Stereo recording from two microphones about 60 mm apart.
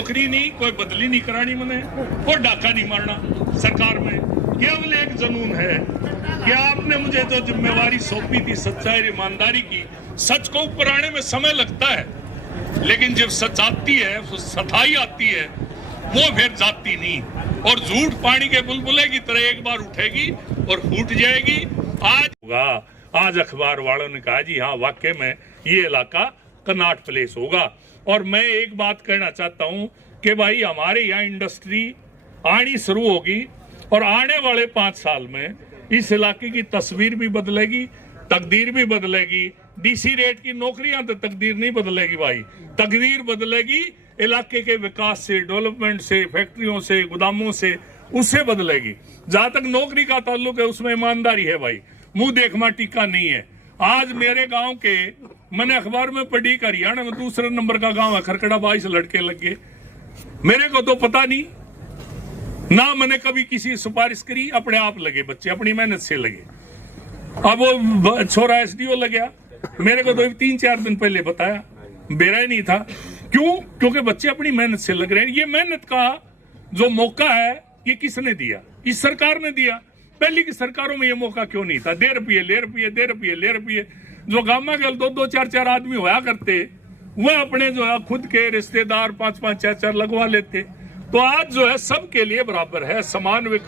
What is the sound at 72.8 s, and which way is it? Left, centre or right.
Speech, centre.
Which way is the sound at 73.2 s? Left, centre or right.
Right.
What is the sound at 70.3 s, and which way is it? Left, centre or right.
Speech, right.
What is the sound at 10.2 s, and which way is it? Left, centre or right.
A man's voice, right.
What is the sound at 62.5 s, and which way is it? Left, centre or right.
A man's voice, right.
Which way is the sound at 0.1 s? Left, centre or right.
Right.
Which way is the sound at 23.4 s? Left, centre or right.
Right.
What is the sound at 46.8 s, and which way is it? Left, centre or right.
A man's voice, right.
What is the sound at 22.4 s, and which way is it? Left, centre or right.
A man's voice, right.